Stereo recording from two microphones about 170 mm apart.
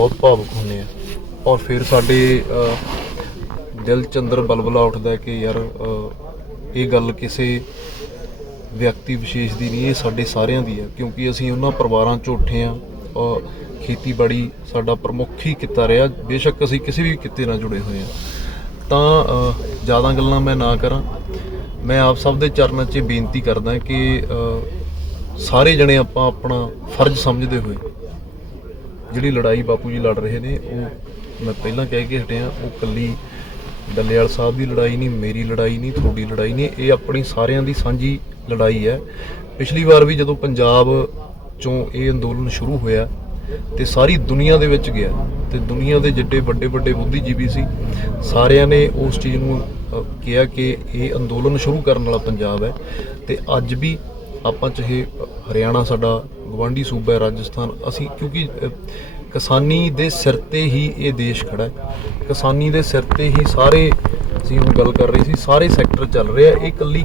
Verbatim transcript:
ਬਹੁਤ ਭਾਵੁਕ ਹੁੰਦੇ ਆ ਔਰ ਫਿਰ ਸਾਡੇ ਦਿਲ 'ਚ ਅੰਦਰ ਬਲਬਲਾ ਉੱਠਦਾ ਕਿ ਯਾਰ ਇਹ ਗੱਲ ਕਿਸੇ ਵਿਅਕਤੀ ਵਿਸ਼ੇਸ਼ ਦੀ ਨਹੀਂ, ਇਹ ਸਾਡੇ ਸਾਰਿਆਂ ਦੀ ਹੈ ਕਿਉਂਕਿ ਅਸੀਂ ਉਹਨਾਂ ਪਰਿਵਾਰਾਂ 'ਚੋਂ ਉੱਠੇ ਹਾਂ। ਖੇਤੀਬਾੜੀ ਸਾਡਾ ਪ੍ਰਮੁੱਖ ਹੀ ਕਿੱਤਾ ਰਿਹਾ, ਬੇਸ਼ੱਕ ਅਸੀਂ ਕਿਸੇ ਵੀ ਕਿੱਤੇ ਨਾਲ ਜੁੜੇ ਹੋਏ ਹਾਂ। ਤਾਂ ਜ਼ਿਆਦਾ ਗੱਲਾਂ ਮੈਂ ਨਾ ਕਰਾਂ, ਮੈਂ ਆਪ ਸਭ ਦੇ ਚਰਨਾਂ 'ਚ ਬੇਨਤੀ ਕਰਦਾ ਕਿ ਸਾਰੇ ਜਣੇ ਆਪਾਂ ਆਪਣਾ ਫਰਜ਼ ਸਮਝਦੇ ਹੋਏ ਜਿਹੜੀ ਲੜਾਈ ਬਾਪੂ ਜੀ ਲੜ ਰਹੇ ਨੇ, ਉਹ ਮੈਂ ਪਹਿਲਾਂ ਕਹਿ ਕੇ ਹਟਿਆ, ਉਹ ਇਕੱਲੀ ਡੱਲੇਵਾਲ ਸਾਹਿਬ ਦੀ ਲੜਾਈ ਨਹੀਂ, ਮੇਰੀ ਲੜਾਈ ਨਹੀਂ, ਤੁਹਾਡੀ ਲੜਾਈ ਨਹੀਂ, ਇਹ ਆਪਣੀ ਸਾਰਿਆਂ ਦੀ ਸਾਂਝੀ ਲੜਾਈ ਹੈ। ਪਿਛਲੀ ਵਾਰ ਵੀ ਜਦੋਂ ਪੰਜਾਬ 'ਚੋਂ ਇਹ ਅੰਦੋਲਨ ਸ਼ੁਰੂ ਹੋਇਆ ਤੇ ਸਾਰੀ ਦੁਨੀਆ ਦੇ ਵਿੱਚ ਗਿਆ ਤੇ ਦੁਨੀਆ ਦੇ ਜਿੱਡੇ ਵੱਡੇ ਵੱਡੇ ਬੁੱਧੀਜੀਵੀ ਸੀ ਸਾਰਿਆਂ ਨੇ ਉਸ ਚੀਜ਼ ਨੂੰ ਕਿਹਾ ਕਿ ਇਹ ਅੰਦੋਲਨ ਸ਼ੁਰੂ ਕਰਨ ਵਾਲਾ ਪੰਜਾਬ ਹੈ। ਤੇ ਅੱਜ ਵੀ ਆਪਾਂ ਚਾਹੇ ਹਰਿਆਣਾ ਸਾਡਾ ਗਵਾਂਢੀ ਸੂਬਾ ਹੈ, ਰਾਜਸਥਾਨ, ਅਸੀਂ ਕਿਉਂਕਿ ਕਿਸਾਨੀ ਦੇ ਸਿਰ 'ਤੇ ਹੀ ਇਹ ਦੇਸ਼ ਖੜ੍ਹਾ ਹੈ, ਕਿਸਾਨੀ ਦੇ ਸਿਰ 'ਤੇ ਹੀ ਸਾਰੇ ਅਸੀਂ ਹੁਣ ਗੱਲ ਕਰ ਰਹੇ ਸੀ ਸਾਰੇ ਸੈਕਟਰ ਚੱਲ ਰਿਹਾ। ਇਹ ਇਕੱਲੀ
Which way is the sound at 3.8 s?
60° left (ahead or behind).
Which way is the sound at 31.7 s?
50° left (ahead or behind).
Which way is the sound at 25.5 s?
45° left (ahead or behind).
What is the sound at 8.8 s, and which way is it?
Speech, 45° left (ahead or behind).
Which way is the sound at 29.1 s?
50° left (ahead or behind).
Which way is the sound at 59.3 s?
45° left (ahead or behind).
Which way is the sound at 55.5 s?
50° left (ahead or behind).